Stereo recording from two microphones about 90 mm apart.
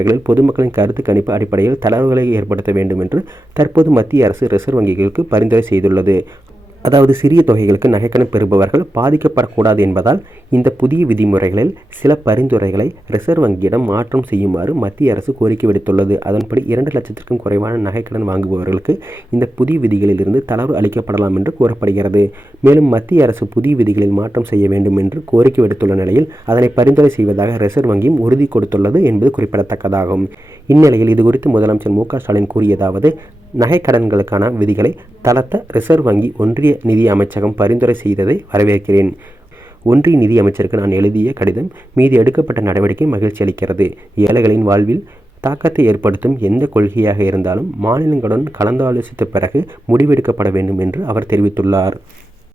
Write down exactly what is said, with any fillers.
பொதுமக்களின் கருத்து கணிப்பு அடிப்படையில் தளர்வுகளை ஏற்படுத்த வேண்டும் என்று தற்போது மத்திய அரசு ரிசர்வ் வங்கிகளுக்கு பரிந்துரை செய்துள்ளது. அதாவது சிறிய தொகைகளுக்கு நகைக்கடன் பெறுபவர்கள் பாதிக்கப்படக்கூடாது என்பதால் இந்த புதிய விதிமுறைகளில் சில பரிந்துரைகளை ரிசர்வ் வங்கியிடம் மாற்றம் செய்யுமாறு மத்திய அரசு கோரிக்கை விடுத்துள்ளது. அதன்படி இரண்டு லட்சத்திற்கும் குறைவான நகைக்கடன் வாங்குபவர்களுக்கு இந்த புதிய விதிகளில் இருந்து தளர்வு அளிக்கப்படலாம் என்று கூறப்படுகிறது. மேலும் மத்திய அரசு புதிய விதிகளில் மாற்றம் செய்ய வேண்டும் என்று கோரிக்கை விடுத்துள்ள நிலையில் அதனை பரிந்துரை செய்வதாக ரிசர்வ் வங்கியும் உறுதி கொடுத்துள்ளது என்பது குறிப்பிடத்தக்கதாகும். இந்நிலையில் இதுகுறித்து முதலமைச்சர் மு க ஸ்டாலின் கூறியதாவது, நகைக்கடன்களுக்கான விதிகளை தளர்த்த ரிசர்வ் வங்கி ஒன்றிய நிதி அமைச்சகம் பரிந்துரை செய்ததை வரவேற்கிறேன். ஒன்றிய நிதி அமைச்சருக்கு நான் எழுதிய கடிதம் மீது எடுக்கப்பட்ட நடவடிக்கை மகிழ்ச்சி அளிக்கிறது. ஏழைகளின் வாழ்வில் தாக்கத்தை ஏற்படுத்தும் எந்த கொள்கையாக இருந்தாலும் மாநிலங்களுடன் கலந்தாலோசித்த பிறகு முடிவெடுக்கப்பட வேண்டும் என்று அவர் தெரிவித்துள்ளார்.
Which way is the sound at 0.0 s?
25° right (ahead or behind).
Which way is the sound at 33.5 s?
10° right (ahead or behind).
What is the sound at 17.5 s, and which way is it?
Speech, 30° right (ahead or behind).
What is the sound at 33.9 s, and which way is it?
Speech, 25° right (ahead or behind).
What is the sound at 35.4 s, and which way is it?
Speech, 20° right (ahead or behind).